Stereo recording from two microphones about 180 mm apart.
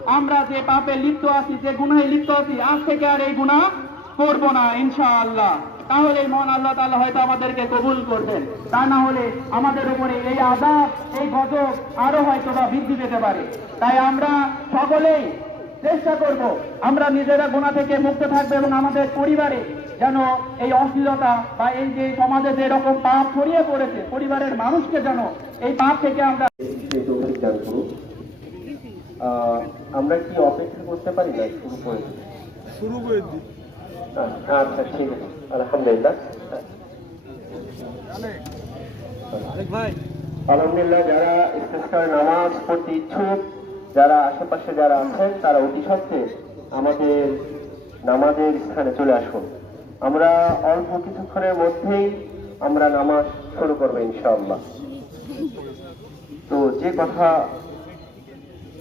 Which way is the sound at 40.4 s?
60° right (ahead or behind).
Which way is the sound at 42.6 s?
Centre (ahead or behind).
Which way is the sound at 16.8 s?
5° right (ahead or behind).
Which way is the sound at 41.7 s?
20° right (ahead or behind).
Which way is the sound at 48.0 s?
15° left (ahead or behind).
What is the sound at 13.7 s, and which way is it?
A man's voice, centre (ahead or behind).